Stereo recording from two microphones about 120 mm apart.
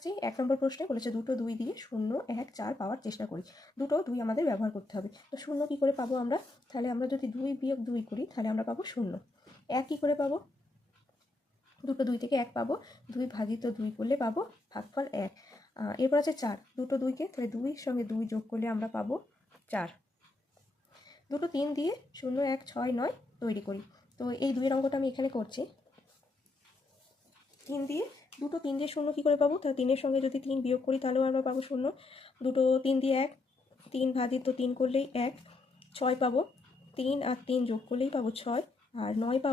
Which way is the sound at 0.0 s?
30° left (ahead or behind).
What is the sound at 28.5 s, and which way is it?
Speech, 40° left (ahead or behind).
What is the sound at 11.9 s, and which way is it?
Speech, 35° left (ahead or behind).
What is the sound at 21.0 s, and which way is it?
Speech, 35° left (ahead or behind).